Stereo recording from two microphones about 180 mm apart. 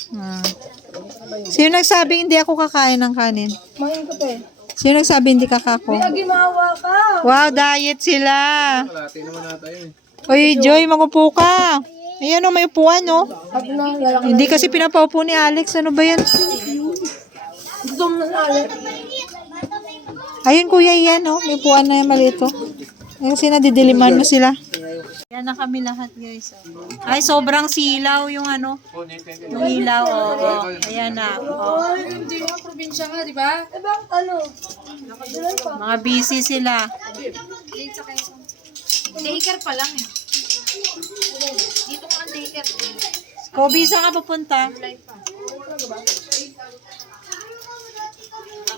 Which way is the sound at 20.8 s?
20° left (ahead or behind).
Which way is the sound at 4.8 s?
35° left (ahead or behind).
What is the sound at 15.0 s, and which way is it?
Speech, 10° left (ahead or behind).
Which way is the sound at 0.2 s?
5° left (ahead or behind).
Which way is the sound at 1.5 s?
15° left (ahead or behind).